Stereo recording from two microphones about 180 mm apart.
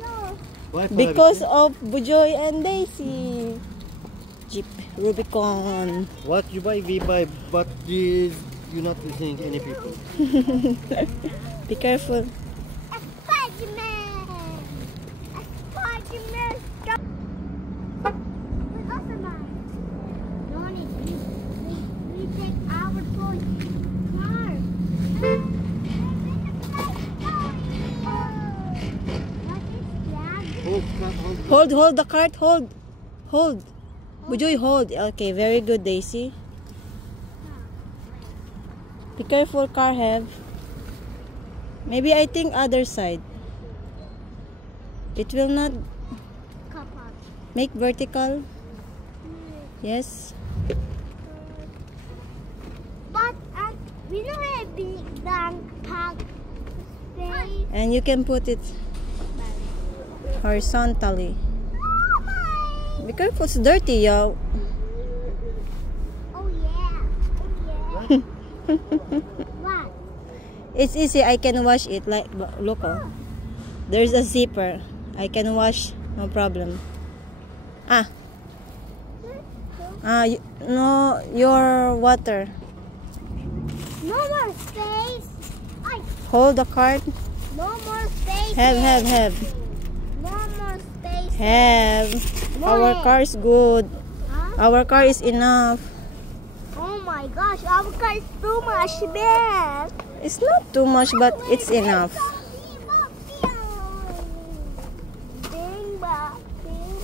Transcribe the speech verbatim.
Because of Bujoy and Daisy. Jeep Rubicon. What you buy, we buy, but this you're not listening to any people. Be careful. A Spider-Man! A Spider-Man! We're also mine. Donnie, we, we, we take our toy car. Hold, hold the cart, hold. Hold. Bujoy, hold. Okay, very good, Daisy. Be careful, car have. Maybe I think other side. It will not make vertical. Yes. But um, we don't have a big long pack space. And you can put it horizontally. Be careful, it's dirty, yo. Oh yeah. Oh yeah. What? It's easy, I can wash it like, look, oh. There's a zipper. I can wash, no problem. Ah. Ah, you, no, your water. No more space. I hold the cart. No more space. Have, have, have. No more space. Have. Our car is good. Huh? Our car is enough. Oh my gosh, our car is too much big. It's not too much, but it's enough.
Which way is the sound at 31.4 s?
45° left (ahead or behind).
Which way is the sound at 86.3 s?
50° left (ahead or behind).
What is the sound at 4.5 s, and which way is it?
Speech, 35° left (ahead or behind).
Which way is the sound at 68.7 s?
55° left (ahead or behind).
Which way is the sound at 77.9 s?
40° left (ahead or behind).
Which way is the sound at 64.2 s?
50° left (ahead or behind).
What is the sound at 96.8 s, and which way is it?
Speech, 5° left (ahead or behind).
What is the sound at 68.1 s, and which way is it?
Speech, 40° left (ahead or behind).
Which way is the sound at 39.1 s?
30° left (ahead or behind).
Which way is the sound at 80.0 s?
55° left (ahead or behind).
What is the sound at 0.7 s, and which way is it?
Speech, 40° left (ahead or behind).